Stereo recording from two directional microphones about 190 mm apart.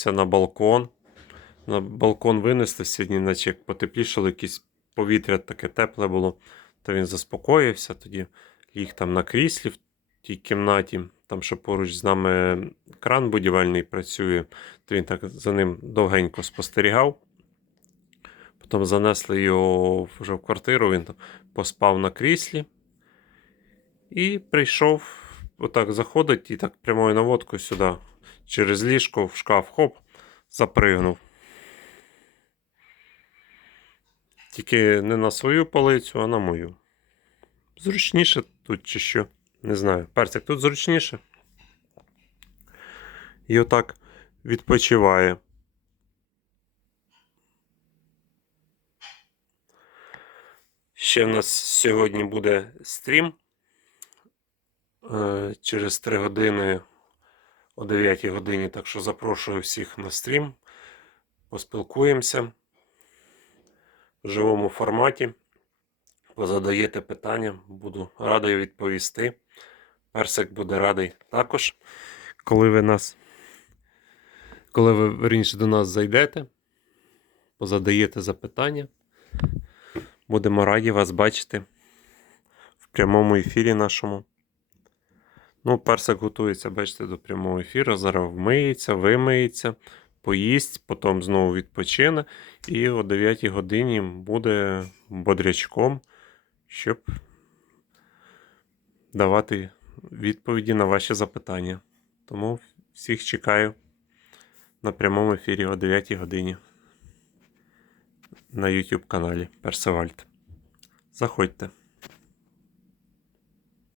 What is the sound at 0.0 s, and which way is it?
Speech, 25° left (ahead or behind).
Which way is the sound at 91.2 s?
25° left (ahead or behind).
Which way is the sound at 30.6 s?
45° left (ahead or behind).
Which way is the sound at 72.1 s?
45° left (ahead or behind).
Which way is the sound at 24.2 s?
25° left (ahead or behind).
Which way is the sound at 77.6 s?
25° left (ahead or behind).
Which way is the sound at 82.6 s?
30° left (ahead or behind).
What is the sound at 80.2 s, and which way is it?
Speech, 15° left (ahead or behind).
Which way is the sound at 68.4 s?
25° left (ahead or behind).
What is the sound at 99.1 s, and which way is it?
Speech, 25° left (ahead or behind).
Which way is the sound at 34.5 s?
25° left (ahead or behind).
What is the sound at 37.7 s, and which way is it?
Speech, 40° left (ahead or behind).